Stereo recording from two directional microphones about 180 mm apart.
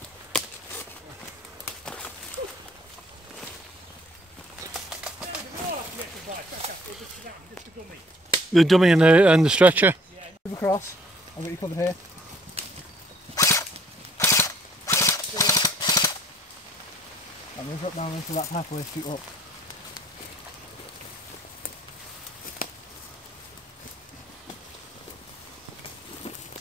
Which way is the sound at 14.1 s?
15° left (ahead or behind).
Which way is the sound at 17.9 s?
40° left (ahead or behind).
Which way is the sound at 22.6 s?
50° left (ahead or behind).